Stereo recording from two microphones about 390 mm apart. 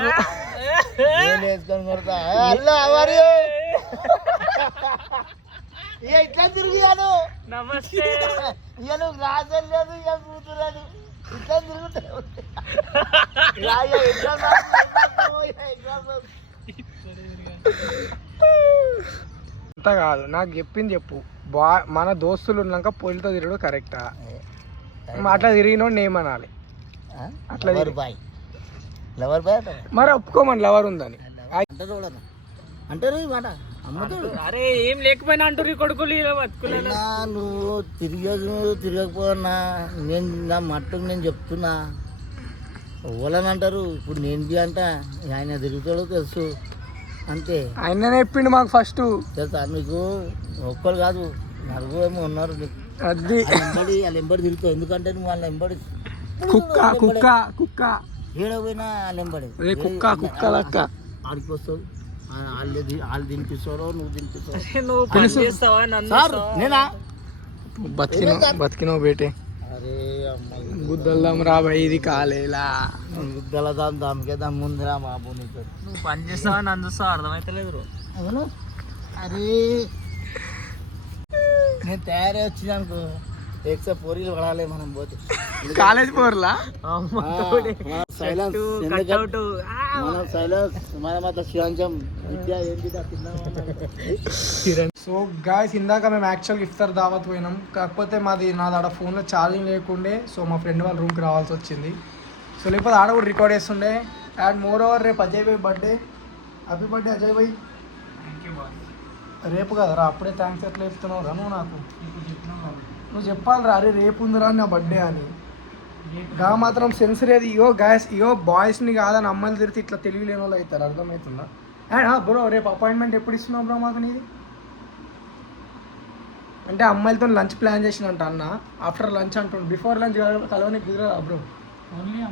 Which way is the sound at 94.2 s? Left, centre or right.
Centre.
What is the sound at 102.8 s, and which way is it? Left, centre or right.
Speech, centre.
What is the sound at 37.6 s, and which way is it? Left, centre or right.
Music, centre.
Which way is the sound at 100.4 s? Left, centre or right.
Left.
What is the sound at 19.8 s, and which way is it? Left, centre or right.
Speech, centre.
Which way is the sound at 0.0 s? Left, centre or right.
Centre.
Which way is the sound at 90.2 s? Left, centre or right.
Centre.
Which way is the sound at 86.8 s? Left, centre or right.
Centre.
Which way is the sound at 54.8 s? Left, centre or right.
Left.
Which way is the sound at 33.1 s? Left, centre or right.
Centre.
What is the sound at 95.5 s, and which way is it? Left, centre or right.
Speech, centre.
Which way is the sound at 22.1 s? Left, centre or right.
Centre.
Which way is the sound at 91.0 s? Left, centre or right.
Centre.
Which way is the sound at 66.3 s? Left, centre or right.
Right.